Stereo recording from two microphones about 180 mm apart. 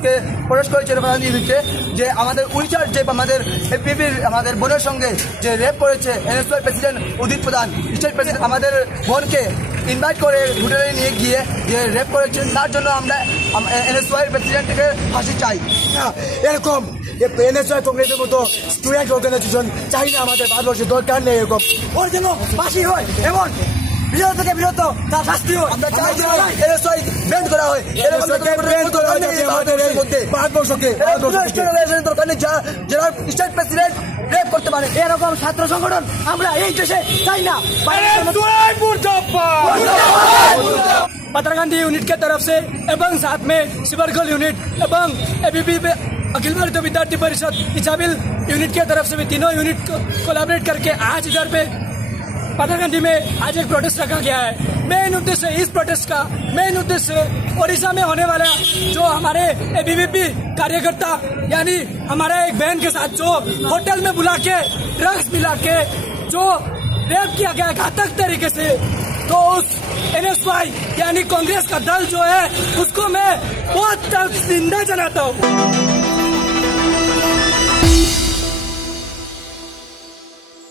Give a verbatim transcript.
প্রকাশ করেছে দিচ্ছে যে আমাদের উইচার যে আমাদের এপিপির আমাদের বোনের সঙ্গে যে রেপ করেছে এনএসওয়াই প্রেসিডেন্ট উদিত প্রধান স্টেট প্রেসিডেন্ট আমাদের বোনকে ইনভাইট করে হোটেলে নিয়ে গিয়ে যে রেপ করেছে তার জন্য আমরা এনএসওয়াই প্রেসিডেন্টকে ফাঁসি চাই। এরকম এনএসওয়াই কংগ্রেসের মতো স্টুডেন্ট অর্গানাইজেশন চাই না আমাদের ভারতবর্ষের, দরকার নেই এরকম। ওর যেন ফাঁসি হয় এমন বিরোধ থেকে বিরত তার শাস্তি হয়। আমরা চাই যে এনএসওয়াই ব্যান্ড করা হয়, ভারতবর্ষকে দরকার নেই যা যারা স্টেট প্রেসিডেন্ট রেপ করতে পারে এরকম ছাত্র সংগঠন আমরা এই দেশে চাই না। पत्थर गांधी यूनिट के तरफ से एवं साथ में सिबरगल यूनिट एवं एबीपी अखिल भारतीय विद्यार्थी परिषद इजाबिल यूनिट के तरफ से भी तीनों यूनिट को कोलैबोरेट करके आज इधर पे पत्थर गांधी में आज एक प्रोटेस्ट रखा गया है। मेन उद्देश्य इस प्रोटेस्ट का मेन उद्देश्य ओडिशा में होने वाला जो हमारे एबीवीपी कार्यकर्ता यानी हमारे एक बहन के साथ जो होटल में बुला के ड्रग्स मिला के जो रेप किया गया घातक तरीके से, तो उस एनएसवाई यानी कांग्रेस का दल जो है उसको मैं बहुत निंदा जनाता हूँ।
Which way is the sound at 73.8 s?
5° left (ahead or behind).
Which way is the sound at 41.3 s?
Centre (ahead or behind).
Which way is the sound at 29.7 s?
10° left (ahead or behind).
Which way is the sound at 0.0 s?
5° left (ahead or behind).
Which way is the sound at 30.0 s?
5° right (ahead or behind).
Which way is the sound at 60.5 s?
Centre (ahead or behind).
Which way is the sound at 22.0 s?
35° right (ahead or behind).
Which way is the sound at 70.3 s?
Centre (ahead or behind).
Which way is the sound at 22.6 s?
15° right (ahead or behind).